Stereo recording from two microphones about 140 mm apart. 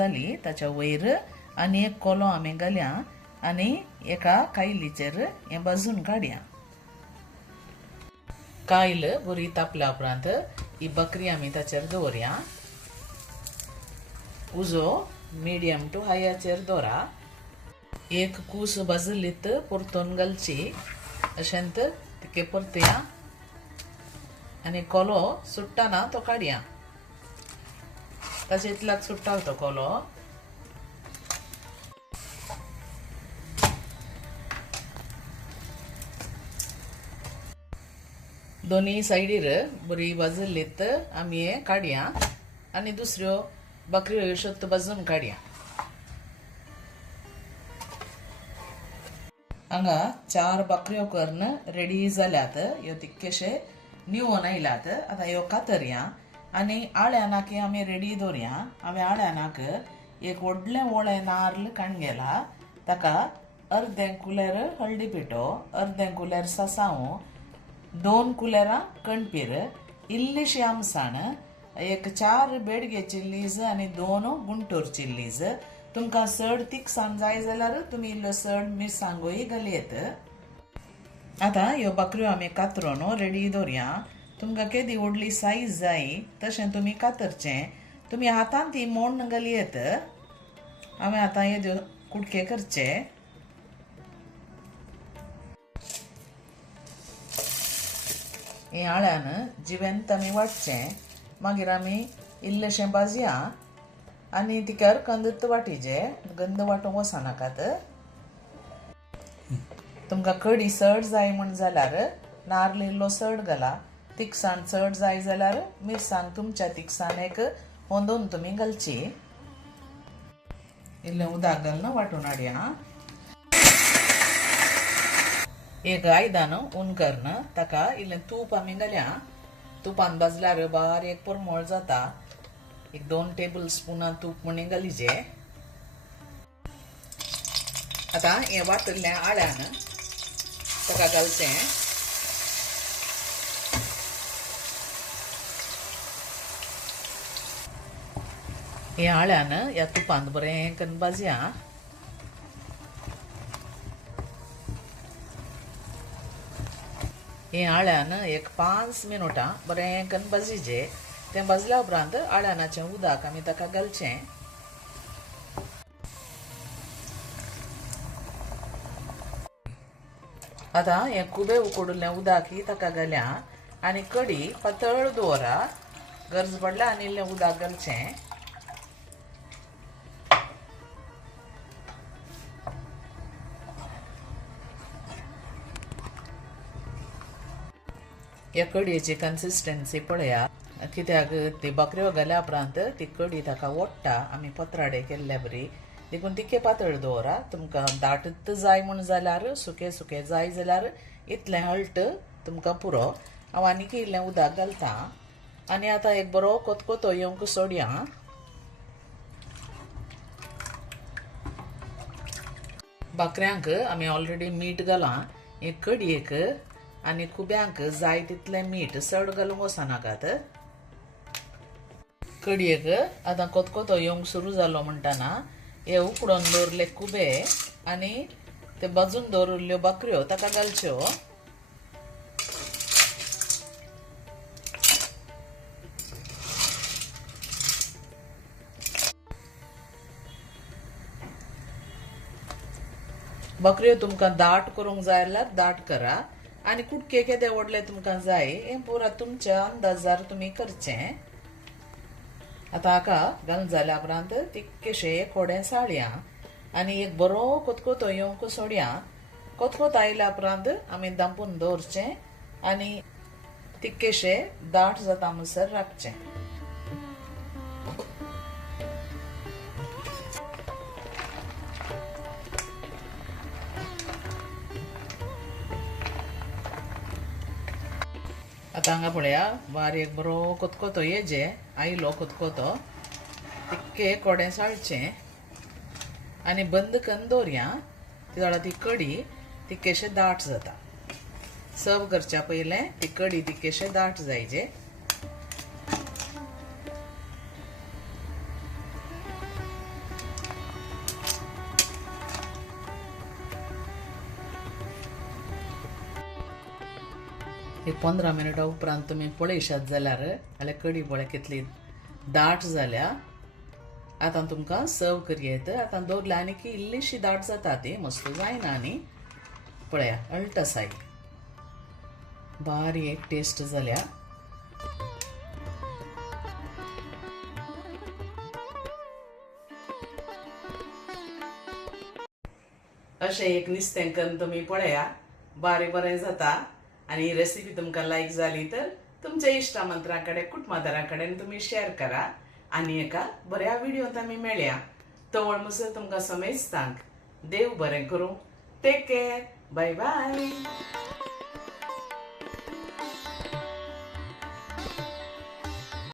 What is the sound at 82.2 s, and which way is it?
Speech, 65° left (ahead or behind).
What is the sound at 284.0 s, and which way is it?
Speech, 75° right (ahead or behind).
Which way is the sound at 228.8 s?
50° right (ahead or behind).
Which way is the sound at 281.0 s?
90° right.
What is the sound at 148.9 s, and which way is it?
Speech, 55° right (ahead or behind).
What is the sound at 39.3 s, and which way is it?
Speech, 65° right (ahead or behind).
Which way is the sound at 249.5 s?
55° right (ahead or behind).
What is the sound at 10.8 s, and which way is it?
Speech, 75° right (ahead or behind).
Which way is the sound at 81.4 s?
Centre (ahead or behind).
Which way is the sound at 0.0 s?
90° left.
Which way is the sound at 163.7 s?
80° right.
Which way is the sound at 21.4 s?
60° right (ahead or behind).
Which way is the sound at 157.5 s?
60° right (ahead or behind).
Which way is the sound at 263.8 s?
65° right (ahead or behind).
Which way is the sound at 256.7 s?
50° right (ahead or behind).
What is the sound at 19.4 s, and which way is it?
Speech, 60° right (ahead or behind).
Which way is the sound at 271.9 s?
Centre (ahead or behind).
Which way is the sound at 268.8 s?
Centre (ahead or behind).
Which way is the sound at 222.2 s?
Centre (ahead or behind).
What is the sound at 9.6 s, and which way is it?
Speech, 65° right (ahead or behind).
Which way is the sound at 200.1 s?
55° right (ahead or behind).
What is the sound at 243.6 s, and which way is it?
A woman's voice, 60° right (ahead or behind).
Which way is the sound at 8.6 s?
Centre (ahead or behind).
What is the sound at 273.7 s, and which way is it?
Music, centre (ahead or behind).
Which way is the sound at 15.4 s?
90° right.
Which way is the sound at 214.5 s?
75° right (ahead or behind).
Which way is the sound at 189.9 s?
70° right (ahead or behind).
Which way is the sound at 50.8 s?
90° left.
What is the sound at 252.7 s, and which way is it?
Speech, 60° right (ahead or behind).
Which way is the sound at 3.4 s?
90° left.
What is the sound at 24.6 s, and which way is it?
Speech, 55° right (ahead or behind).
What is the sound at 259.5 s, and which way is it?
Speech, 45° right (ahead or behind).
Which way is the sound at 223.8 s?
50° right (ahead or behind).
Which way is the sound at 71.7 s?
70° left (ahead or behind).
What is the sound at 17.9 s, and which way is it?
Speech, centre (ahead or behind).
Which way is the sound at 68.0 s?
65° left (ahead or behind).